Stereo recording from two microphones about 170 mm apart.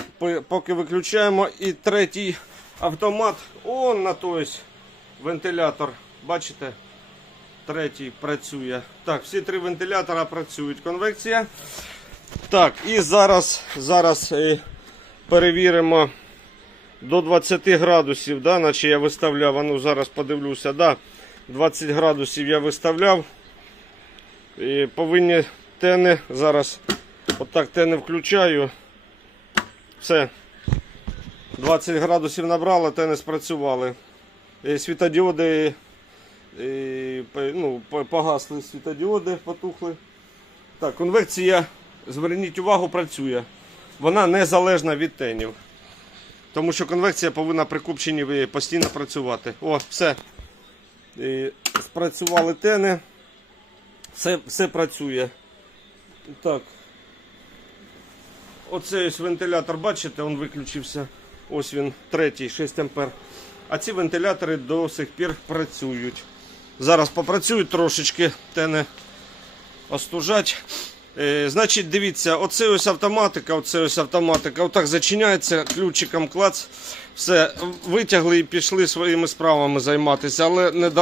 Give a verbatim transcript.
поки виключаємо. І третій автомат, он на той вентилятор, бачите, третій працює. Так, всі три вентилятора працюють, конвекція. Так, і зараз, зараз перевіримо до двадцяти градусів, да, наче я виставляв, а ну зараз подивлюся, да, двадцять градусів я виставляв. І повинні тени, зараз отак тени включаю, все, двадцять градусів набрало, тени спрацювали. І світодіоди, і, ну, погасли світодіоди, потухли. Так, конвекція, зверніть увагу, працює. Вона незалежна від тенів. Тому що конвекція повинна при купченні постійно працювати. О, все. І спрацювали тени. Все, все працює. Так. Оцей ось вентилятор, бачите, він виключився. Ось він, третій, шість ампер. А ці вентилятори до сих пір працюють. Зараз попрацюють трошечки, тени остужать. Е, значить, дивіться, оце ось автоматика, оце ось автоматика, отак зачиняється, ключиком клац, все, витягли і пішли своїми справами займатися, але не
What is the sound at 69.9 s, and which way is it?
A man's voice, 5° left (ahead or behind).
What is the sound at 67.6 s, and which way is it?
A man's voice, centre (ahead or behind).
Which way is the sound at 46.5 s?
Centre (ahead or behind).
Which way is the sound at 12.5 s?
10° left (ahead or behind).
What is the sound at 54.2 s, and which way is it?
Speech, 10° right (ahead or behind).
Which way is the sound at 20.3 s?
5° left (ahead or behind).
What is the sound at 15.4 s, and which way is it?
A man's voice, 15° left (ahead or behind).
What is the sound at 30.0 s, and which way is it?
Speech, 5° left (ahead or behind).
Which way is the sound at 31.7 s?
Centre (ahead or behind).